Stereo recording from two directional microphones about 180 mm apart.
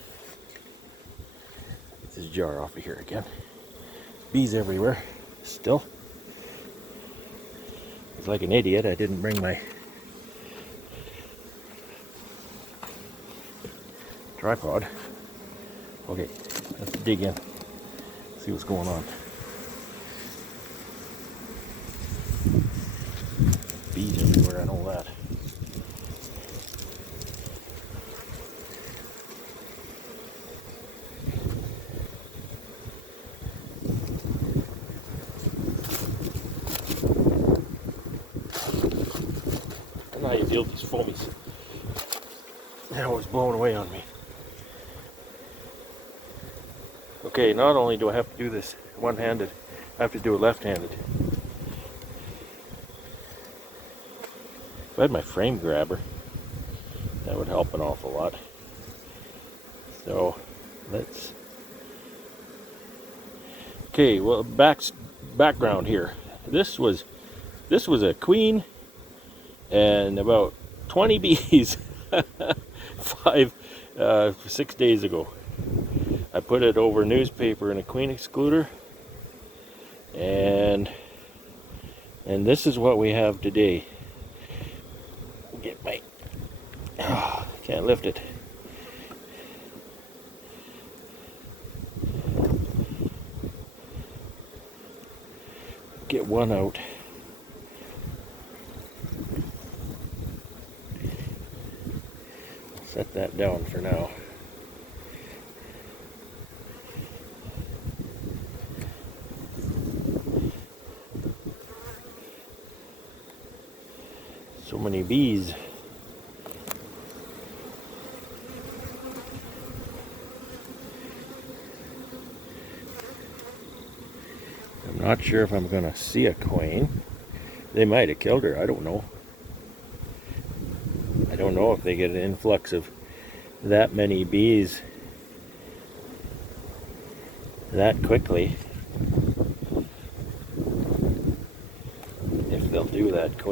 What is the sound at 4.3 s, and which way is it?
Speech, 15° right (ahead or behind).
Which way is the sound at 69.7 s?
5° right (ahead or behind).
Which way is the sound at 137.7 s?
10° right (ahead or behind).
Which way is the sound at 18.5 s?
15° right (ahead or behind).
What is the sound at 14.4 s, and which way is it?
Bee, 5° right (ahead or behind).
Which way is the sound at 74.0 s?
5° right (ahead or behind).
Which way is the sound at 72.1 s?
5° right (ahead or behind).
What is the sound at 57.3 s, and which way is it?
Speech, 10° right (ahead or behind).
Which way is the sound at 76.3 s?
5° right (ahead or behind).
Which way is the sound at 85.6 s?
10° right (ahead or behind).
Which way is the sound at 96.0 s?
10° right (ahead or behind).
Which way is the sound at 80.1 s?
5° right (ahead or behind).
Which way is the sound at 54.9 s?
5° right (ahead or behind).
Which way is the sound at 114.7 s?
5° right (ahead or behind).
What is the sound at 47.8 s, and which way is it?
Speech, 5° right (ahead or behind).